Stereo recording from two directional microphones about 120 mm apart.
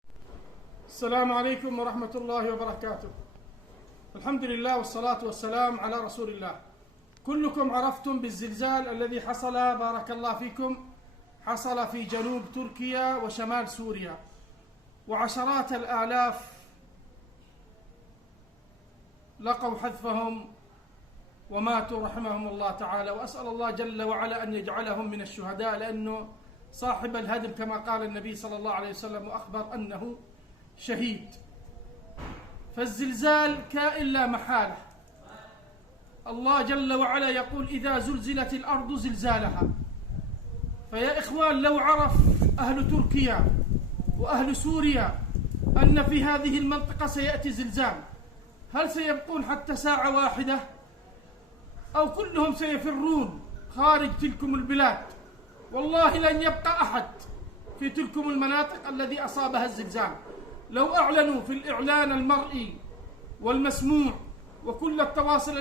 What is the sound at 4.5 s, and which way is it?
A man's voice, 30° left (ahead or behind).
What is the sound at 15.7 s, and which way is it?
A man's voice, 35° left (ahead or behind).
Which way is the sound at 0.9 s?
30° left (ahead or behind).